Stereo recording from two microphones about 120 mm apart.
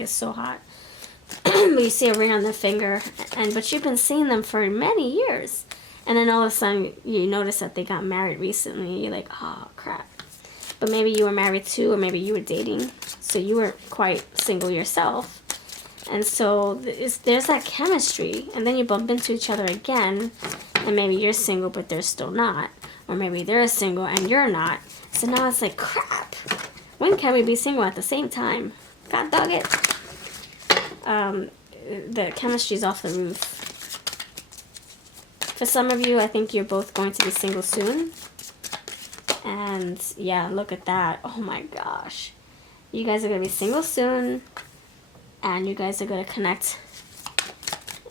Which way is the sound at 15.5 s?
25° left (ahead or behind).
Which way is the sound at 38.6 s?
25° left (ahead or behind).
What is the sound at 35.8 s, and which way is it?
Speech, 45° left (ahead or behind).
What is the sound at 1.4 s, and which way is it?
A woman's voice, 35° left (ahead or behind).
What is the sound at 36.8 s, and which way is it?
Speech, 30° left (ahead or behind).